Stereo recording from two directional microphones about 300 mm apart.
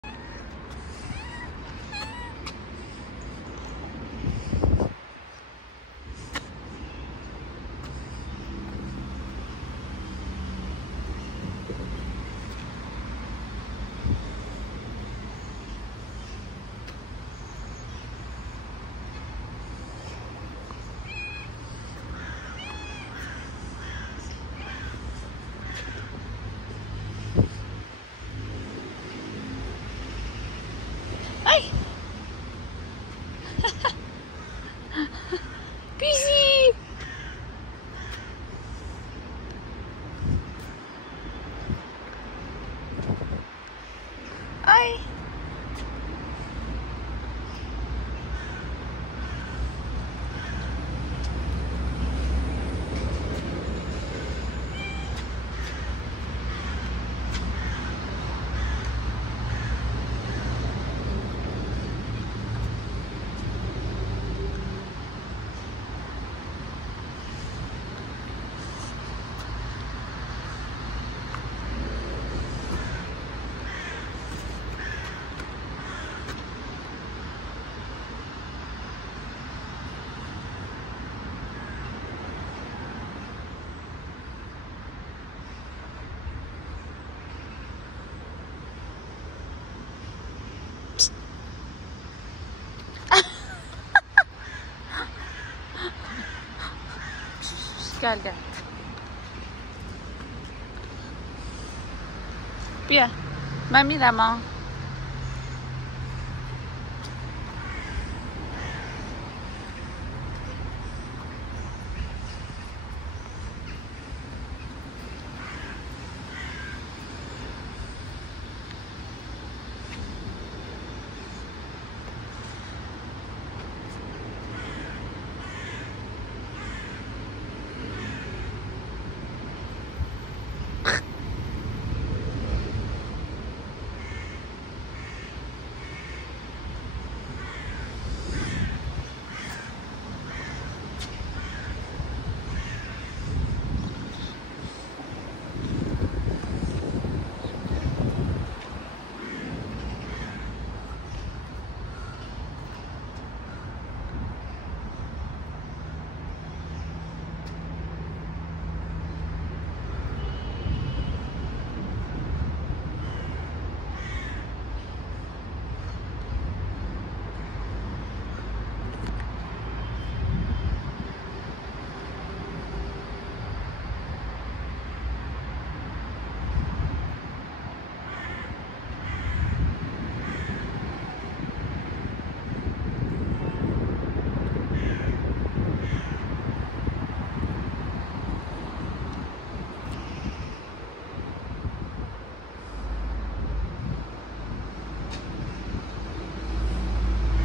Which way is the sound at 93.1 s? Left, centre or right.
Centre.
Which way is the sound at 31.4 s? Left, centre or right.
Left.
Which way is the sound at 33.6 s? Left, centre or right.
Centre.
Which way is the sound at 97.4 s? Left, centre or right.
Centre.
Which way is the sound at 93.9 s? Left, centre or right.
Centre.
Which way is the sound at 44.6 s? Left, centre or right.
Left.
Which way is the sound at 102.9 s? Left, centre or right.
Centre.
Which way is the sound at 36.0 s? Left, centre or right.
Left.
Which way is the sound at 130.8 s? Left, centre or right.
Centre.